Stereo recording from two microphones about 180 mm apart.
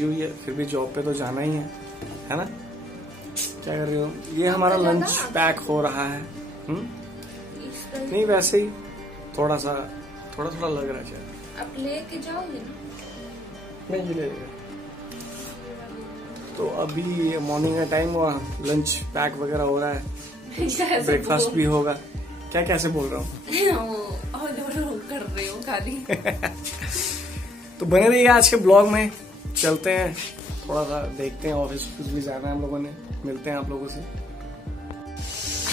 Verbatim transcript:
हुई है, फिर भी जॉब पे तो जाना ही है, है ना? क्या कर रही हो? ये हमारा लंच पैक हो रहा है। हुँ? नहीं वैसे ही थोड़ा सा थोड़ा थोड़ा लग रहा है। आप लेके जाओगे ना? नहीं ये ले लेगा। तो अभी मॉर्निंग का टाइम हुआ, लंच पैक वगैरह हो रहा है, ब्रेकफास्ट भी होगा। क्या कैसे बोल रहा हूँ? कर रहे हो खाली। तो बने रहिए आज के ब्लॉग में, चलते हैं थोड़ा सा देखते हैं, ऑफिस भी जाना है हम लोगों ने, मिलते हैं आप लोगों से।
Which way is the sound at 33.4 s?
10° right (ahead or behind).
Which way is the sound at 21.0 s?
15° right (ahead or behind).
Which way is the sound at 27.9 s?
5° right (ahead or behind).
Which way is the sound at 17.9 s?
15° right (ahead or behind).